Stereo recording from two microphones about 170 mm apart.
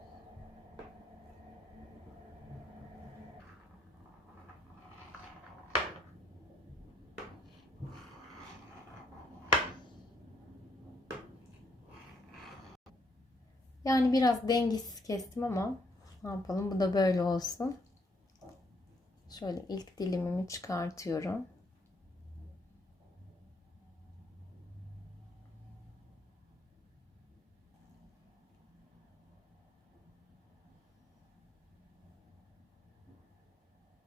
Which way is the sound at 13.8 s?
20° left (ahead or behind).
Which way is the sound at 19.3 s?
25° left (ahead or behind).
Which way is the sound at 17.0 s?
25° left (ahead or behind).